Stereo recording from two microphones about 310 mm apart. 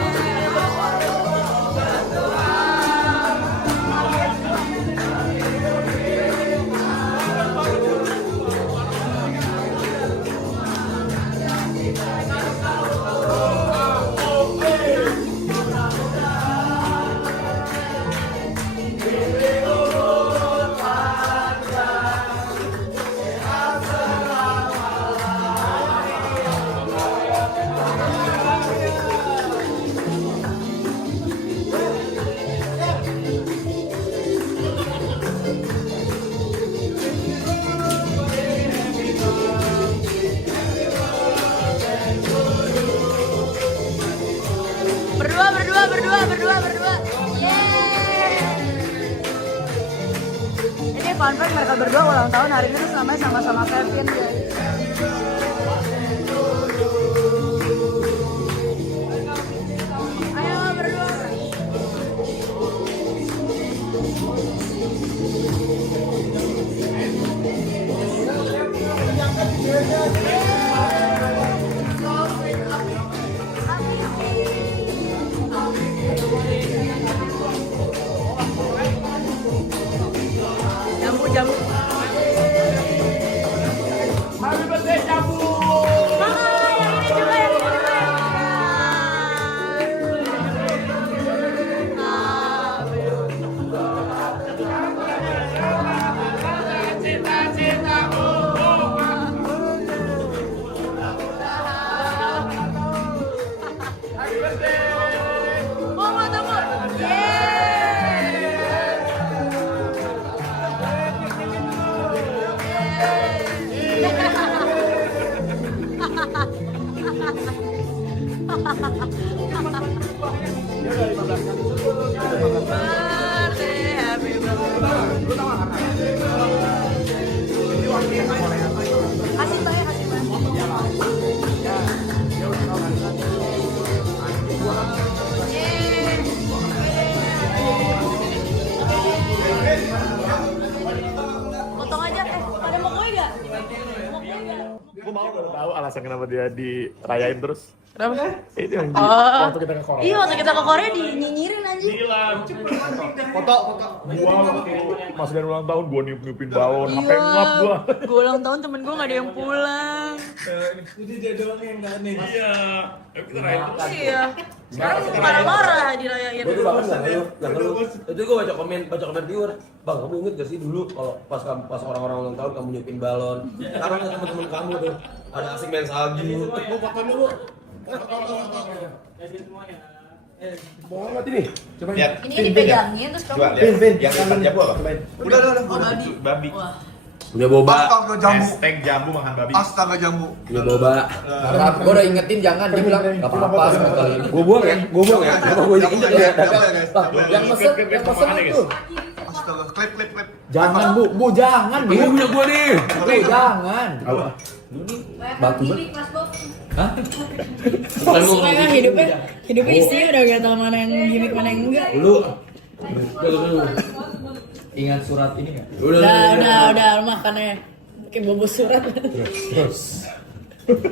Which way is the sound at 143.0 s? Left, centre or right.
Centre.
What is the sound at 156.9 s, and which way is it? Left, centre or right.
Speech, centre.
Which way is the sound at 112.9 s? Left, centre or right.
Centre.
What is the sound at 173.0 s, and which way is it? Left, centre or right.
A man's voice, centre.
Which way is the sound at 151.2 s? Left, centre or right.
Centre.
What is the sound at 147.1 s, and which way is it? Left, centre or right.
Speech, centre.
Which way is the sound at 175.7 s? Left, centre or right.
Centre.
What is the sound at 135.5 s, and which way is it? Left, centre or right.
Music, centre.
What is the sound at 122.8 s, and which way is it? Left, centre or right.
Music, centre.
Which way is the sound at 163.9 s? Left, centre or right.
Centre.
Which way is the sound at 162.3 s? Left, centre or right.
Left.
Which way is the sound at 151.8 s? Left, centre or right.
Left.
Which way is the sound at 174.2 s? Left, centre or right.
Left.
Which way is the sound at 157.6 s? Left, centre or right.
Centre.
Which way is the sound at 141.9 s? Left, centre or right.
Centre.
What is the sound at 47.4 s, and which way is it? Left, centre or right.
Music, centre.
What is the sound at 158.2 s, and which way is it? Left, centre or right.
A man's voice, centre.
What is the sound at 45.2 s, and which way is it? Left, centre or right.
Speech, centre.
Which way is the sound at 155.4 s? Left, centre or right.
Centre.